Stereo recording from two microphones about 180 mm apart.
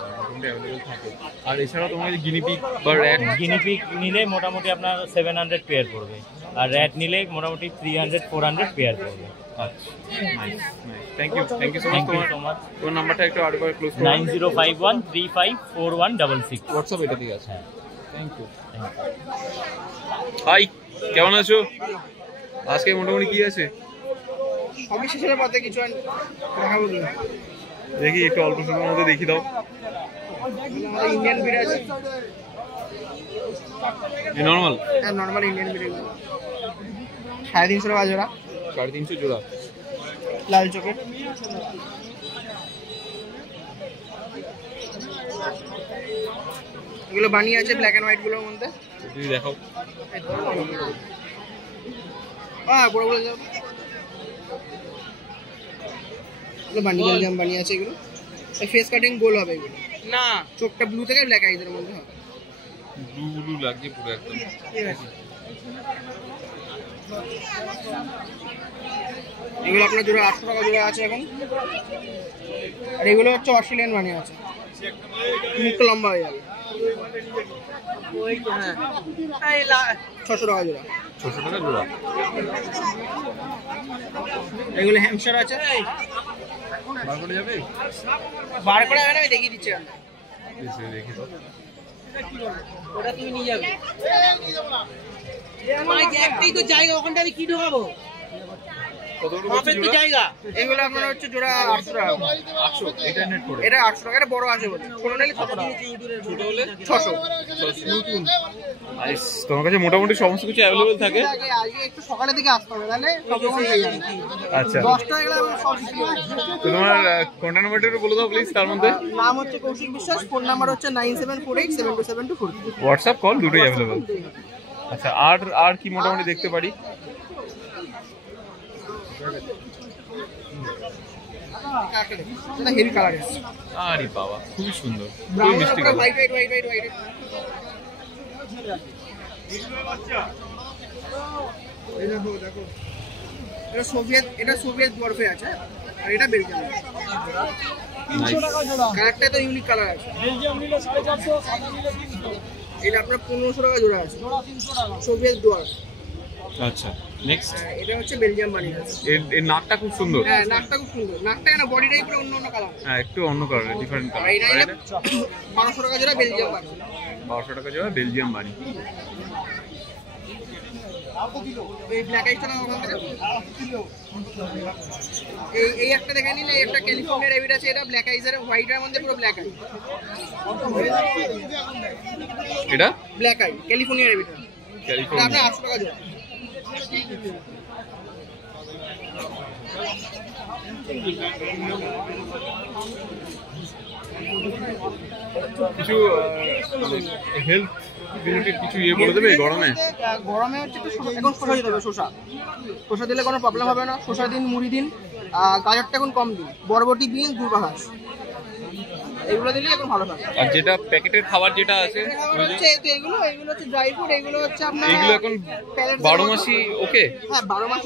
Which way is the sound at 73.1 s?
50° left (ahead or behind).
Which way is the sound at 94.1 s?
40° left (ahead or behind).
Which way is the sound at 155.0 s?
45° left (ahead or behind).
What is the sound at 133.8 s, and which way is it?
A man's voice, centre (ahead or behind).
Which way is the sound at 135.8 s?
60° left (ahead or behind).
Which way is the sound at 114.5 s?
15° left (ahead or behind).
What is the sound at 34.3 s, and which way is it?
A man's voice, centre (ahead or behind).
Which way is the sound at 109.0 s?
15° left (ahead or behind).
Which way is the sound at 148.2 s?
10° left (ahead or behind).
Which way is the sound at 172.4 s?
65° left (ahead or behind).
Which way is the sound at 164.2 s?
50° left (ahead or behind).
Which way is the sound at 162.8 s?
10° left (ahead or behind).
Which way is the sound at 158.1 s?
55° left (ahead or behind).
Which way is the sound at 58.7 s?
55° left (ahead or behind).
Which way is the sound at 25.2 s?
75° left (ahead or behind).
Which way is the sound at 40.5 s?
40° left (ahead or behind).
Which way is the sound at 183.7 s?
40° left (ahead or behind).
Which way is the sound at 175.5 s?
65° left (ahead or behind).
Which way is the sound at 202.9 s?
Centre (ahead or behind).